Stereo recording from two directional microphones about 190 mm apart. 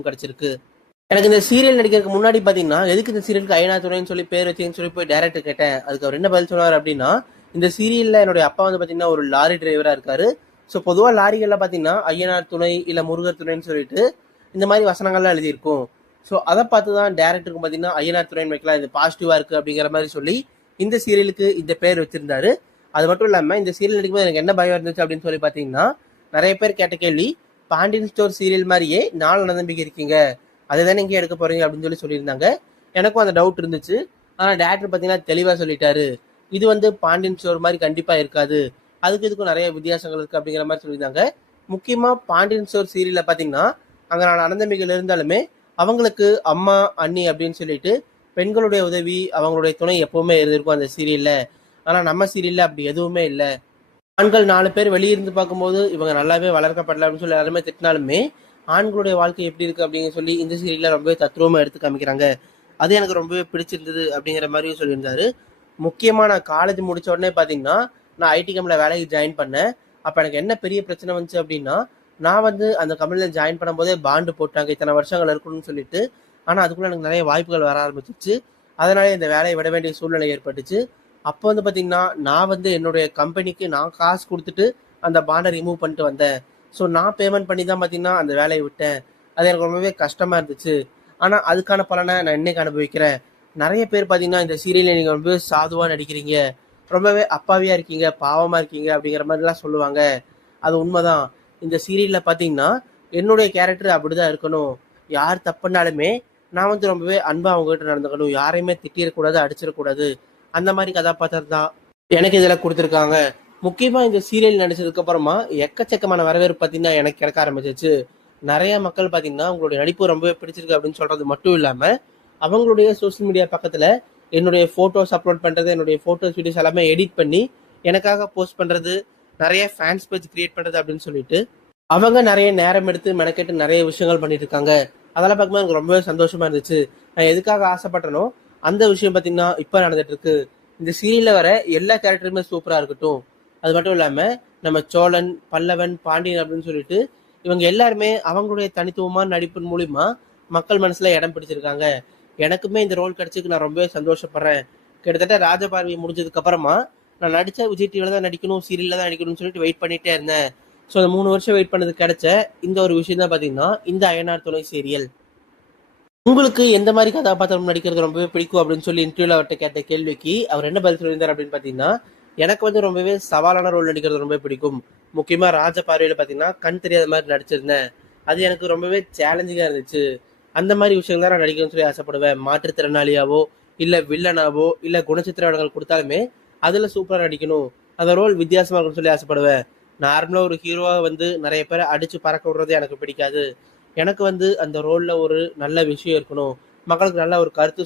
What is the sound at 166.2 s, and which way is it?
A man's voice, 20° left (ahead or behind).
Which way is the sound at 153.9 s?
35° left (ahead or behind).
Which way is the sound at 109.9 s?
25° left (ahead or behind).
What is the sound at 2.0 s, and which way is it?
Speech, 10° left (ahead or behind).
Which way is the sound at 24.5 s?
10° left (ahead or behind).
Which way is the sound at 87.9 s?
20° left (ahead or behind).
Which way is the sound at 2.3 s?
20° left (ahead or behind).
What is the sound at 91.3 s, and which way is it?
Speech, 15° left (ahead or behind).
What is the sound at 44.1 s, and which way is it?
Speech, 20° left (ahead or behind).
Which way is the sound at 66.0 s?
20° left (ahead or behind).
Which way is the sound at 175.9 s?
35° left (ahead or behind).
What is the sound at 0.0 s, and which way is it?
Speech, 30° left (ahead or behind).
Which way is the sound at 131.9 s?
25° left (ahead or behind).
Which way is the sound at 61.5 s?
45° left (ahead or behind).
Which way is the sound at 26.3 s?
20° left (ahead or behind).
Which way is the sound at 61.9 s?
35° left (ahead or behind).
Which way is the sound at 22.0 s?
10° left (ahead or behind).